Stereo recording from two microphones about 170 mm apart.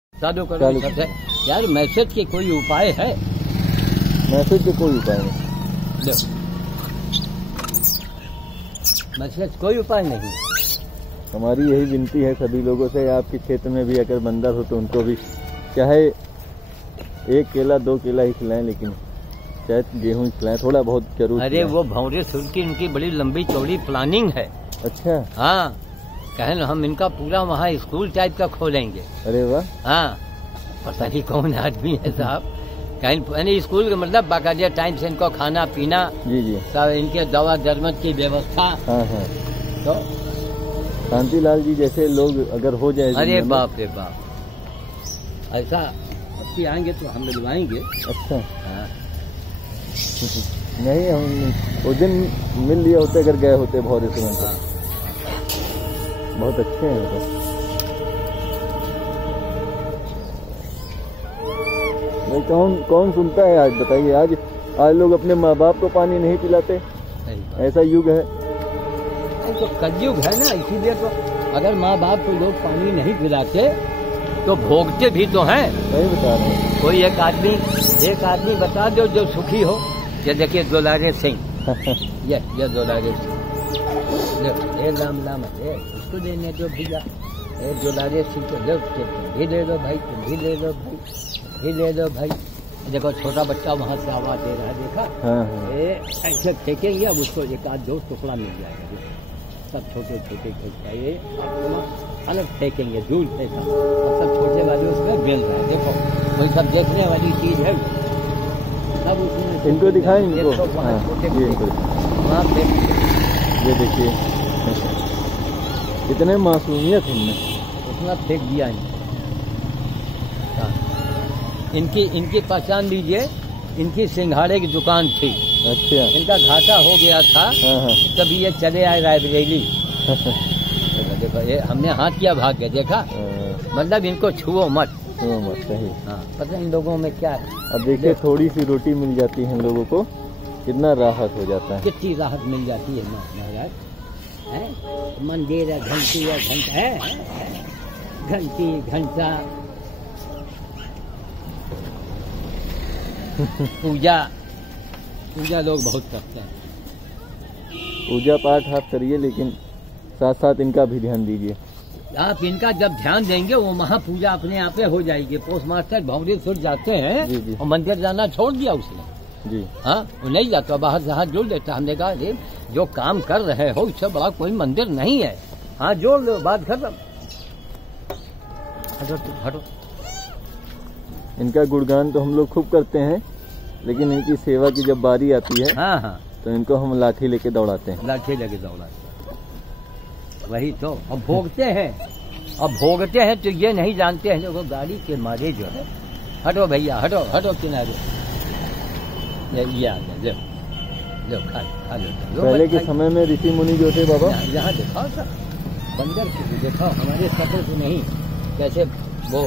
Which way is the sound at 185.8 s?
10° right (ahead or behind).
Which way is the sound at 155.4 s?
40° right (ahead or behind).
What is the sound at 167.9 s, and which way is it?
Speech, 25° right (ahead or behind).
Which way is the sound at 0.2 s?
20° right (ahead or behind).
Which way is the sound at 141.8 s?
40° right (ahead or behind).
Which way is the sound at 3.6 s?
75° left (ahead or behind).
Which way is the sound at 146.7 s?
55° right (ahead or behind).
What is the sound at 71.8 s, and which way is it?
Speech, 40° right (ahead or behind).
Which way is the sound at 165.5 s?
70° left (ahead or behind).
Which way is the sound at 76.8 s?
5° left (ahead or behind).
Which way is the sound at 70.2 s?
10° left (ahead or behind).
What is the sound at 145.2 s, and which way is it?
Speech, 55° right (ahead or behind).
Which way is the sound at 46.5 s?
80° left.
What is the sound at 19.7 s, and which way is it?
Speech, 10° left (ahead or behind).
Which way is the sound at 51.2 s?
70° left (ahead or behind).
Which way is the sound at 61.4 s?
15° right (ahead or behind).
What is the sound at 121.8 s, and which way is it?
Speech, 35° right (ahead or behind).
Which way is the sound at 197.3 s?
40° right (ahead or behind).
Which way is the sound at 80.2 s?
10° right (ahead or behind).